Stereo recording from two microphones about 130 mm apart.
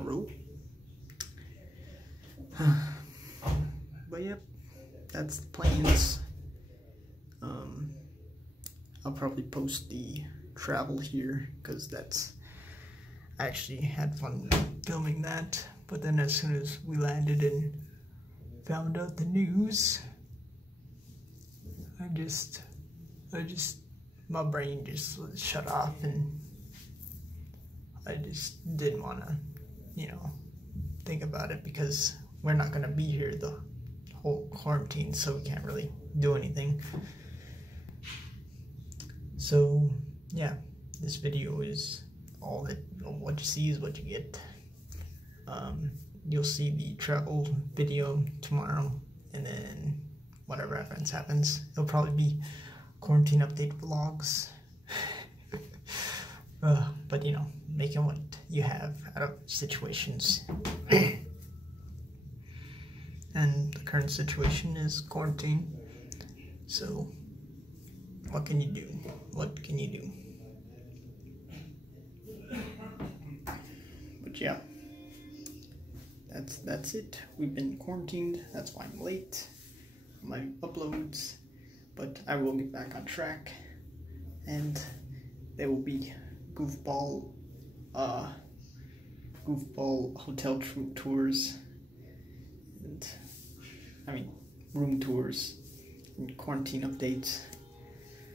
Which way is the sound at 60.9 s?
40° right (ahead or behind).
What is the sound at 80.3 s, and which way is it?
Speech, 30° right (ahead or behind).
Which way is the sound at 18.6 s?
25° right (ahead or behind).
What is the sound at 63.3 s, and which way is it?
Speech, 35° right (ahead or behind).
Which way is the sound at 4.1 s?
25° right (ahead or behind).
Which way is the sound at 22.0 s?
20° right (ahead or behind).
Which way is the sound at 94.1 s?
40° right (ahead or behind).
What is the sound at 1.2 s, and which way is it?
Finger snapping, 35° right (ahead or behind).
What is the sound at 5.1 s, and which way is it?
Speech, 30° right (ahead or behind).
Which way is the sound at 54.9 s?
35° right (ahead or behind).